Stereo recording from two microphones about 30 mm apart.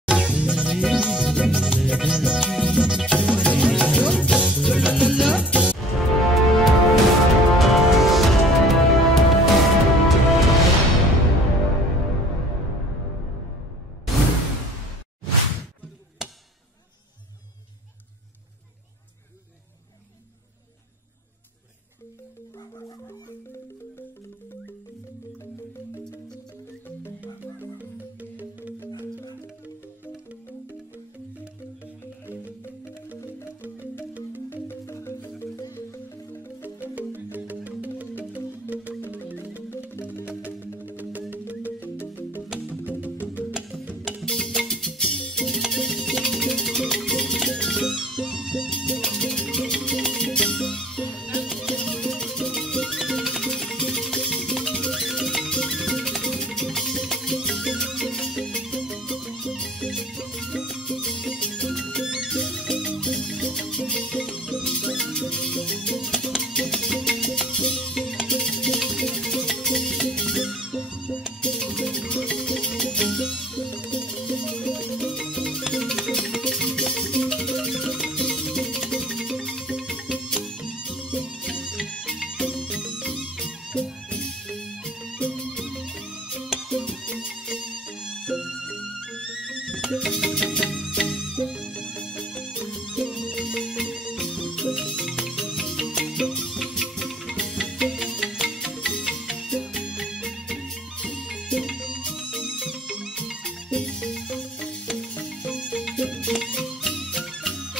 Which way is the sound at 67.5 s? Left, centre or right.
Left.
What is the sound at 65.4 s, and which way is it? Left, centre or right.
Music, left.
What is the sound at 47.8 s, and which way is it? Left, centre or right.
Music, centre.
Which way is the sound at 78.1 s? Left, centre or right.
Centre.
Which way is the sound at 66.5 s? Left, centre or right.
Centre.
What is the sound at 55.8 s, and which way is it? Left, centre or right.
Music, centre.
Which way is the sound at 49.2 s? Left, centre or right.
Centre.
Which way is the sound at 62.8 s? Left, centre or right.
Centre.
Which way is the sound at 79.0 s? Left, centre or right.
Centre.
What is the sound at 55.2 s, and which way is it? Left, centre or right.
Music, centre.